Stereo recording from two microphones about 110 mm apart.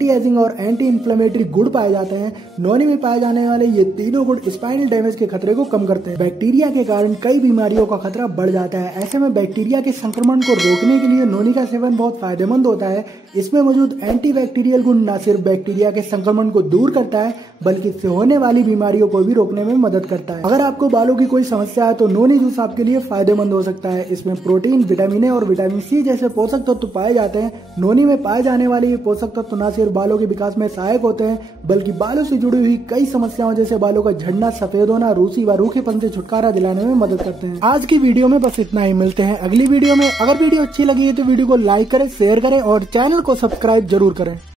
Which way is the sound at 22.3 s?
35° right (ahead or behind).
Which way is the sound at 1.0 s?
40° right (ahead or behind).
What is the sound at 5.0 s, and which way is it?
Speech, 35° right (ahead or behind).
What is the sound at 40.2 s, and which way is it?
Speech, 45° right (ahead or behind).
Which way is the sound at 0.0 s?
30° right (ahead or behind).